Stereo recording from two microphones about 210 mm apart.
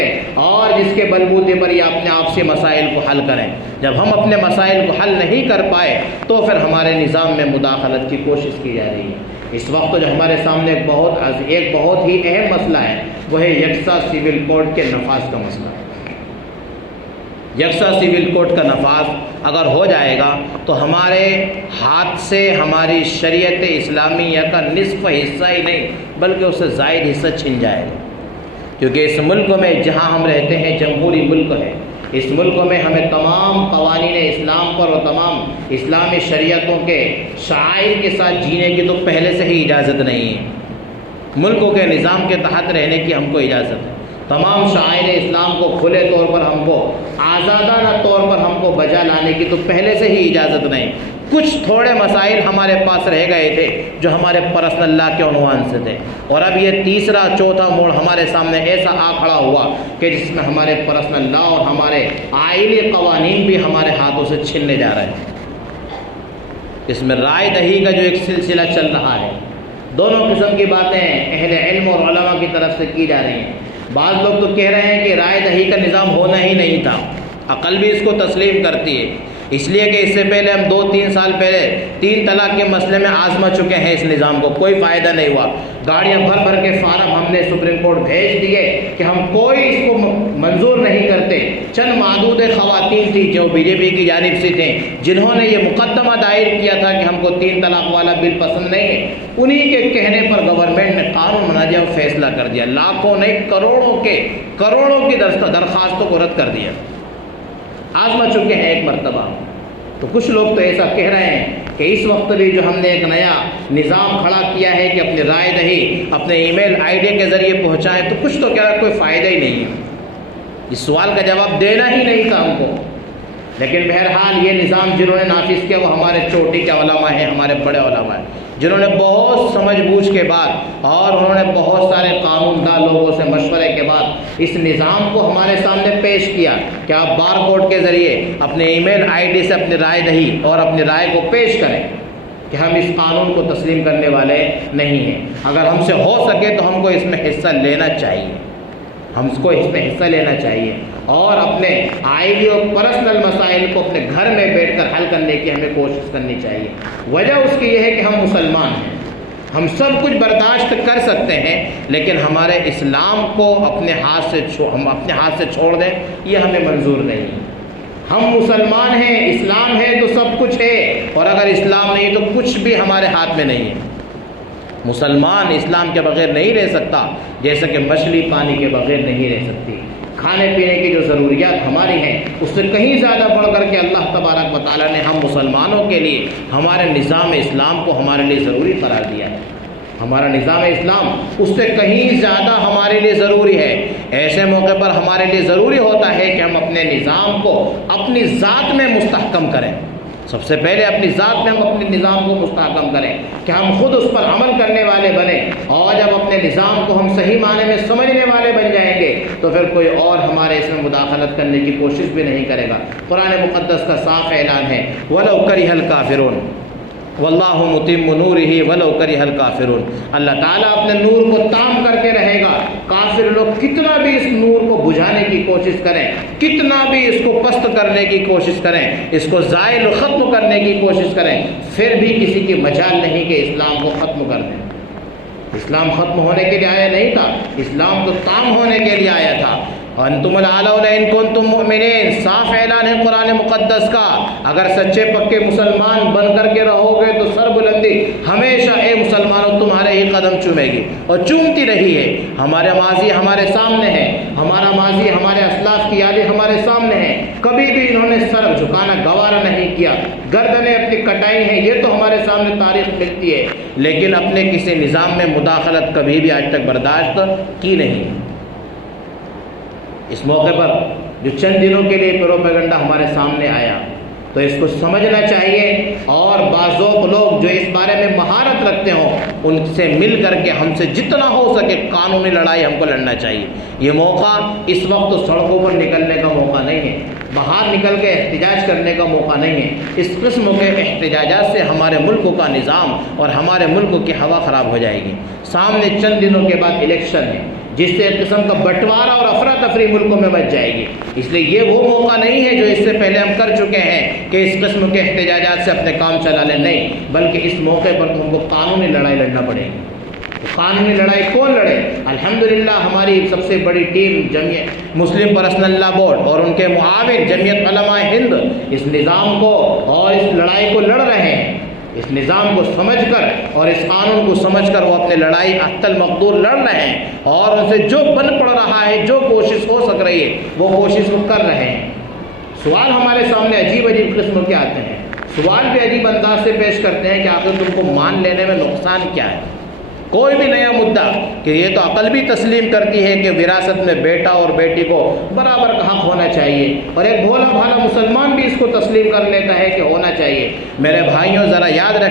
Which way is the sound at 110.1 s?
45° left (ahead or behind).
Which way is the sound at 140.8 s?
50° left (ahead or behind).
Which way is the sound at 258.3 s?
50° left (ahead or behind).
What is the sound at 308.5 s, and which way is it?
A man's voice, 50° left (ahead or behind).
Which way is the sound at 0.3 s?
50° left (ahead or behind).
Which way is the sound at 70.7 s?
50° left (ahead or behind).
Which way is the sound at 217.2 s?
55° left (ahead or behind).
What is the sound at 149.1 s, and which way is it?
A man's voice, 55° left (ahead or behind).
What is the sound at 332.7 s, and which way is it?
A man's voice, 50° left (ahead or behind).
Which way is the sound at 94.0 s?
55° left (ahead or behind).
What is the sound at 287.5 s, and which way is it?
A man's voice, 50° left (ahead or behind).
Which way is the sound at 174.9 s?
50° left (ahead or behind).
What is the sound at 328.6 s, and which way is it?
A man's voice, 50° left (ahead or behind).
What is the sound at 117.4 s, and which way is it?
A man's voice, 55° left (ahead or behind).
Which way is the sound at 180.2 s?
50° left (ahead or behind).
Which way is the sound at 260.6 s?
50° left (ahead or behind).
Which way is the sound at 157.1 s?
50° left (ahead or behind).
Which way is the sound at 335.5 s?
50° left (ahead or behind).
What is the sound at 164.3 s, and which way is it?
A man's voice, 50° left (ahead or behind).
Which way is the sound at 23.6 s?
55° left (ahead or behind).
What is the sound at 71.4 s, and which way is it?
A man's voice, 50° left (ahead or behind).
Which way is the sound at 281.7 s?
55° left (ahead or behind).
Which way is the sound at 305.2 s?
50° left (ahead or behind).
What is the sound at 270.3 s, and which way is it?
A man's voice, 50° left (ahead or behind).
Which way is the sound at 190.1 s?
50° left (ahead or behind).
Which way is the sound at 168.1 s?
50° left (ahead or behind).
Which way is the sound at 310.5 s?
50° left (ahead or behind).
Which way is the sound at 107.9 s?
45° left (ahead or behind).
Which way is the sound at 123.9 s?
50° left (ahead or behind).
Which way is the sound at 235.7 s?
50° left (ahead or behind).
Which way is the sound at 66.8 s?
50° left (ahead or behind).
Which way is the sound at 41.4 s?
55° left (ahead or behind).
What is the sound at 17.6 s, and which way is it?
A man's voice, 50° left (ahead or behind).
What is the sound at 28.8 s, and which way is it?
A man's voice, 50° left (ahead or behind).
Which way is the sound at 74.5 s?
50° left (ahead or behind).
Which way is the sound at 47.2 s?
50° left (ahead or behind).